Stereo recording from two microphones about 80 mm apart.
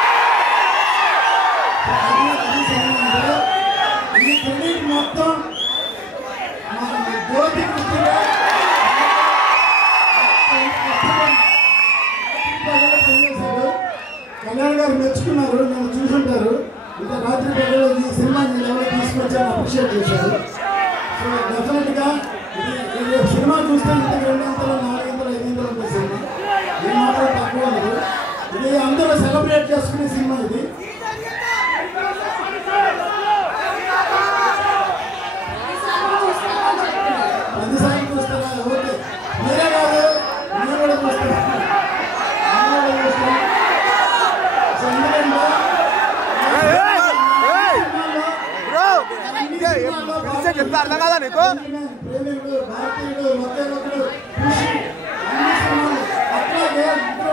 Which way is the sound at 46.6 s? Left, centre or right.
Right.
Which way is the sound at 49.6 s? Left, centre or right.
Right.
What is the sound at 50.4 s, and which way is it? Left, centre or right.
Speech, right.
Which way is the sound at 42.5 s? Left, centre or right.
Right.